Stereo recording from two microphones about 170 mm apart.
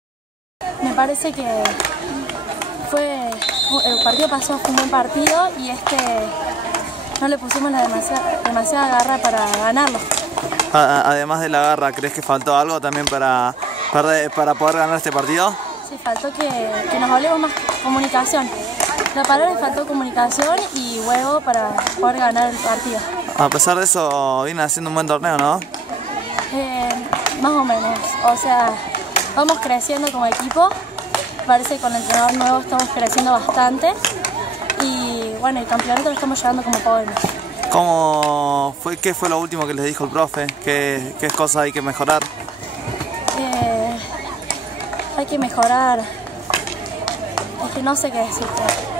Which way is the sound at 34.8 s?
30° left (ahead or behind).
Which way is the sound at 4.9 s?
25° left (ahead or behind).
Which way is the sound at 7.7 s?
30° left (ahead or behind).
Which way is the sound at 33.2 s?
30° left (ahead or behind).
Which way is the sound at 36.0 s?
30° left (ahead or behind).